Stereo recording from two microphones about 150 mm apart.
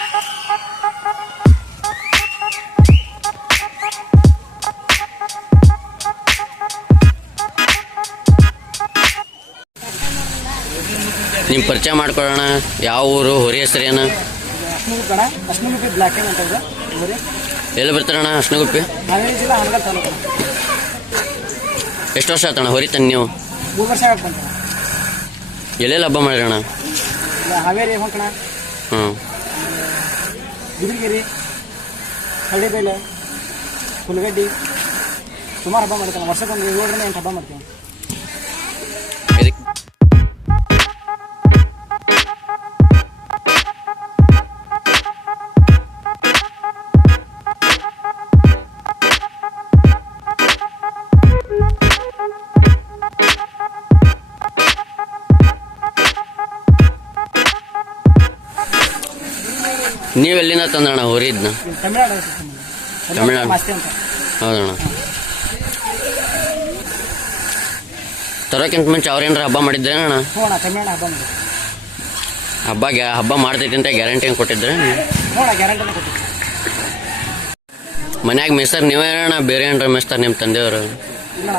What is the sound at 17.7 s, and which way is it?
Speech, centre (ahead or behind).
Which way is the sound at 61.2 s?
5° right (ahead or behind).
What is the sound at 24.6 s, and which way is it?
Vehicle, 40° right (ahead or behind).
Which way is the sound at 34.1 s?
50° right (ahead or behind).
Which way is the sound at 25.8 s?
5° right (ahead or behind).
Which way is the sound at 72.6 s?
Centre (ahead or behind).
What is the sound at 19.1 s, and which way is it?
Speech, 40° right (ahead or behind).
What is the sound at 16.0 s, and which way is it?
Speech, 35° right (ahead or behind).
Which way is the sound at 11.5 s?
Centre (ahead or behind).